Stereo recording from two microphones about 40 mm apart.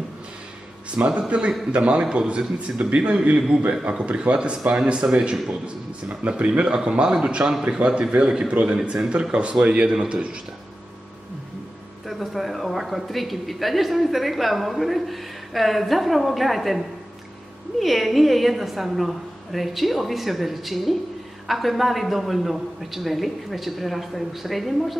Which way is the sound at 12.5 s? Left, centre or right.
Centre.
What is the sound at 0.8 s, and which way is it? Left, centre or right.
A man's voice, right.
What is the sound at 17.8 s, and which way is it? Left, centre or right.
Speech, centre.